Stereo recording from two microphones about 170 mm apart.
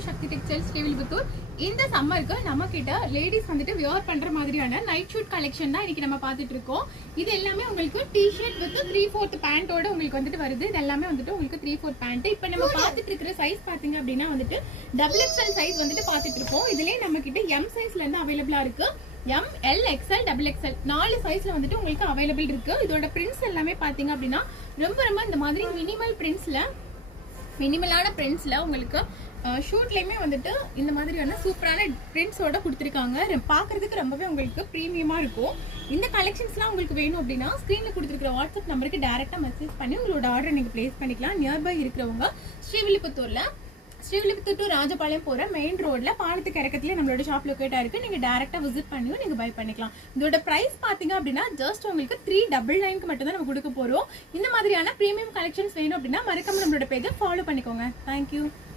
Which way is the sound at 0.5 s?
25° left (ahead or behind).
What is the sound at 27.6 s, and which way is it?
Speech, 55° left (ahead or behind).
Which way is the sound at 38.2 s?
40° left (ahead or behind).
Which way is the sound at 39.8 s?
50° left (ahead or behind).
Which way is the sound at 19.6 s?
35° left (ahead or behind).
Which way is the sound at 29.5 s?
45° left (ahead or behind).